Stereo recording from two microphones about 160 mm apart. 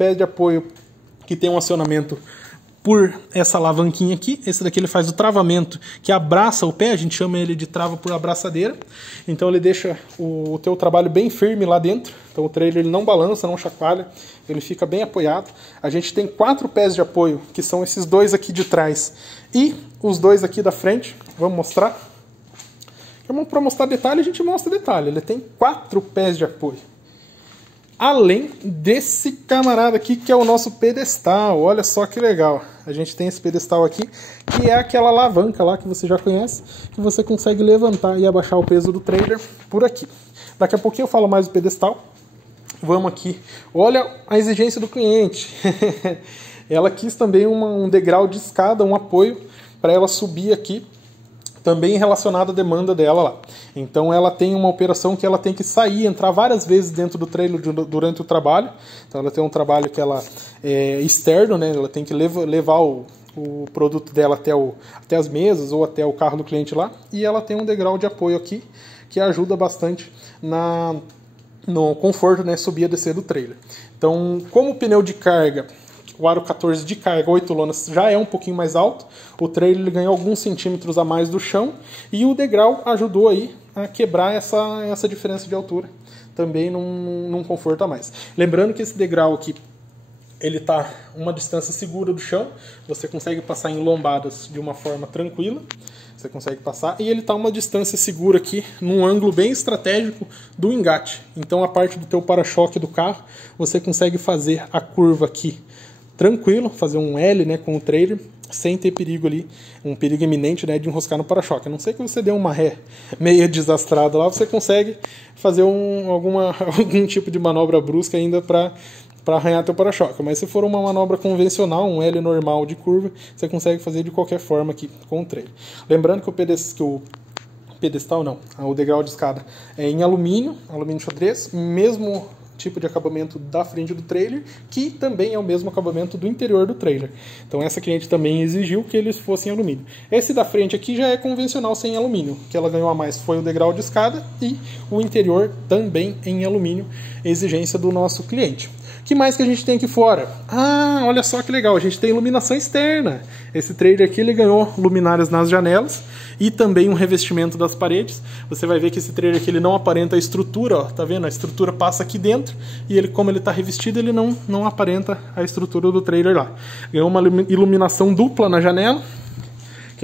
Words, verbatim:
pede apoio que tem um acionamento por essa alavanquinha aqui. Esse daqui ele faz o travamento que abraça o pé, a gente chama ele de trava por abraçadeira. Então ele deixa o, o teu trabalho bem firme lá dentro. Então o trailer ele não balança, não chacoalha, ele fica bem apoiado. A gente tem quatro pés de apoio, que são esses dois aqui de trás e os dois aqui da frente. Vamos mostrar. Para mostrar detalhe, a gente mostra detalhe. Ele tem quatro pés de apoio. Além desse camarada aqui, que é o nosso pedestal. Olha só que legal. A gente tem esse pedestal aqui, que é aquela alavanca lá que você já conhece, que você consegue levantar e abaixar o peso do trailer por aqui. Daqui a pouquinho eu falo mais do pedestal. Vamos aqui. Olha a exigência do cliente. Ela quis também uma, um degrau de escada, um apoio, para ela subir aqui, também relacionado à demanda dela lá. Então ela tem uma operação que ela tem que sair, entrar várias vezes dentro do trailer durante o trabalho. Então ela tem um trabalho que ela é externo, né? Ela tem que levar, levar o, o produto dela até, o, até as mesas ou até o carro do cliente lá. E ela tem um degrau de apoio aqui que ajuda bastante na, no conforto, né? Subir e descer do trailer. Então, como o pneu de carga, o aro quatorze de carga, oito lonas, já é um pouquinho mais alto, o trailer ganhou alguns centímetros a mais do chão e o degrau ajudou aí a quebrar essa, essa diferença de altura, também num, num conforto a mais. Lembrando que esse degrau aqui, ele está uma distância segura do chão, você consegue passar em lombadas de uma forma tranquila, você consegue passar, e ele está uma distância segura aqui, num ângulo bem estratégico do engate. Então a parte do teu para-choque do carro, você consegue fazer a curva aqui tranquilo, fazer um L, né, com o trailer, sem ter perigo ali, um perigo iminente, né, de enroscar no para-choque. A não ser que você dê uma ré meio desastrada lá, você consegue fazer um, alguma, algum tipo de manobra brusca ainda para para arranhar teu para-choque. Mas se for uma manobra convencional, um L normal de curva, você consegue fazer de qualquer forma aqui com o trailer. Lembrando que o, pedest que o pedestal, não, o degrau de escada é em alumínio, alumínio xadrez, mesmo tipo de acabamento da frente do trailer, que também é o mesmo acabamento do interior do trailer. Então essa cliente também exigiu que eles fossem alumínio. Esse da frente aqui já é convencional sem alumínio. O que ela ganhou a mais foi o degrau de escada e o interior também em alumínio, exigência do nosso cliente. O que mais que a gente tem aqui fora? Ah, olha só que legal, a gente tem iluminação externa. Esse trailer aqui ele ganhou luminárias nas janelas e também um revestimento das paredes. Você vai ver que esse trailer aqui ele não aparenta a estrutura, ó, tá vendo? A estrutura passa aqui dentro e ele, como ele está revestido, ele não, não aparenta a estrutura do trailer lá. Ganhou uma iluminação dupla na janela.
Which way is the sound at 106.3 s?
10° left (ahead or behind).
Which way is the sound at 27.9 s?
5° left (ahead or behind).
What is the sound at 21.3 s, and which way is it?
Speech, 5° left (ahead or behind).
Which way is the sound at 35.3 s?
15° right (ahead or behind).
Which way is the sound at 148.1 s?
80° right.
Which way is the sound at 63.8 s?
5° right (ahead or behind).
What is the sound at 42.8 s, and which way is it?
Speech, 5° right (ahead or behind).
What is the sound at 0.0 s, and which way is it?
Speech, centre (ahead or behind).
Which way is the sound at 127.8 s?
Centre (ahead or behind).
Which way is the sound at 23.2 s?
10° left (ahead or behind).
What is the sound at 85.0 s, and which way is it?
Speech, centre (ahead or behind).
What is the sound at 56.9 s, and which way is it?
Speech, centre (ahead or behind).